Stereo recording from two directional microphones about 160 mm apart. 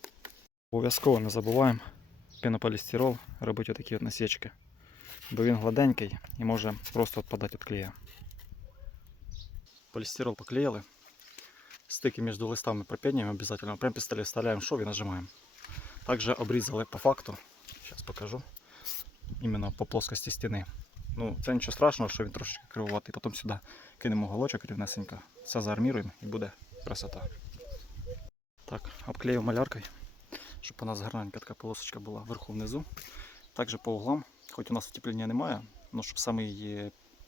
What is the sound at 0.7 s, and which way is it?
Speech, 20° left (ahead or behind).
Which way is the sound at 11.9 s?
10° left (ahead or behind).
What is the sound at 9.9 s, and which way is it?
Speech, centre (ahead or behind).